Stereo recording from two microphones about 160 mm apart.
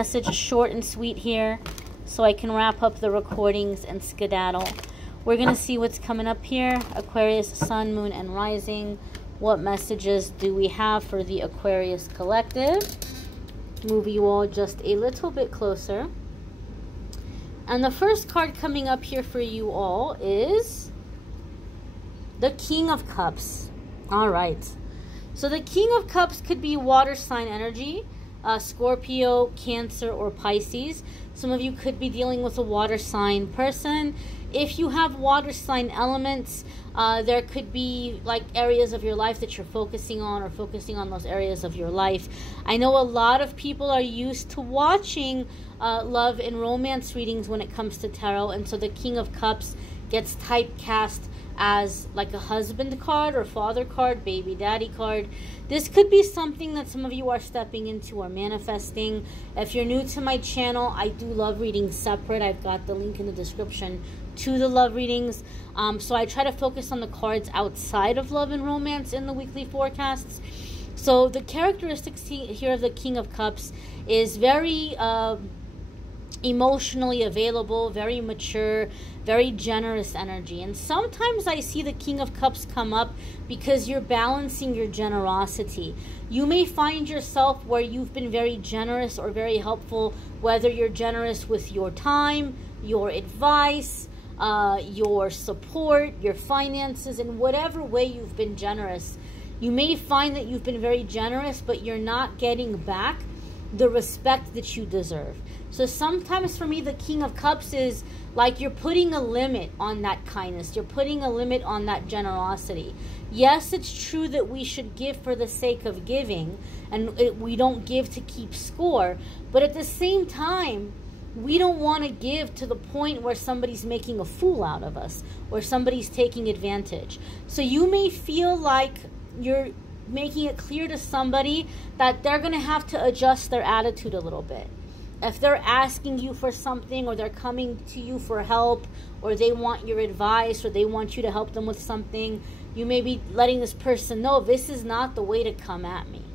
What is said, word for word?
Message short and sweet here so I can wrap up the recordings and skedaddle. We're going to see what's coming up here. Aquarius, Sun, Moon, and Rising. What messages do we have for the Aquarius collective? Move you all just a little bit closer. And the first card coming up here for you all is the King of Cups. All right. So the King of Cups could be water sign energy. Uh, Scorpio, Cancer, or Pisces. Some of you could be dealing with a water sign person. If you have water sign elements, uh, there could be like areas of your life that you're focusing on or focusing on those areas of your life. I know a lot of people are used to watching uh, love and romance readings when it comes to tarot, and so the King of Cups gets typecast as like a husband card or father card, baby daddy card. This could be something that some of you are stepping into or manifesting. If you're new to my channel, I do love readings separate. I've got the link in the description to the love readings. Um, so I try to focus on the cards outside of love and romance in the weekly forecasts. So the characteristics here of the King of Cups is very uh, emotionally available, very mature, very generous energy. And sometimes I see the King of Cups come up because you're balancing your generosity. You may find yourself where you've been very generous or very helpful, whether you're generous with your time, your advice, uh, your support, your finances, in whatever way you've been generous. You may find that you've been very generous, but you're not getting back the respect that you deserve. So sometimes for me, the King of Cups is like you're putting a limit on that kindness. You're putting a limit on that generosity. Yes, it's true that we should give for the sake of giving, and it, we don't give to keep score. But at the same time, we don't want to give to the point where somebody's making a fool out of us or somebody's taking advantage. So you may feel like you're making it clear to somebody that they're going to have to adjust their attitude a little bit. If they're asking you for something, or they're coming to you for help, or they want your advice, or they want you to help them with something, you may be letting this person know this is not the way to come at me.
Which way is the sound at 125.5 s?
5° right (ahead or behind).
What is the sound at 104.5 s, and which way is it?
A woman's voice, 10° right (ahead or behind).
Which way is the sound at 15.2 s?
10° right (ahead or behind).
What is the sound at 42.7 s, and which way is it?
A woman's voice, centre (ahead or behind).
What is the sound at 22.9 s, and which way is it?
A woman's voice, 15° right (ahead or behind).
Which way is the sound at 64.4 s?
5° left (ahead or behind).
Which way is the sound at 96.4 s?
20° right (ahead or behind).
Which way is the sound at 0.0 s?
5° right (ahead or behind).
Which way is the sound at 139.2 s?
5° left (ahead or behind).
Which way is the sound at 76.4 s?
5° right (ahead or behind).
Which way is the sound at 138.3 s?
15° right (ahead or behind).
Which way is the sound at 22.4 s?
5° right (ahead or behind).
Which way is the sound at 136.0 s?
15° left (ahead or behind).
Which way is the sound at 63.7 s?
20° right (ahead or behind).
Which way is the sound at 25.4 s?
Centre (ahead or behind).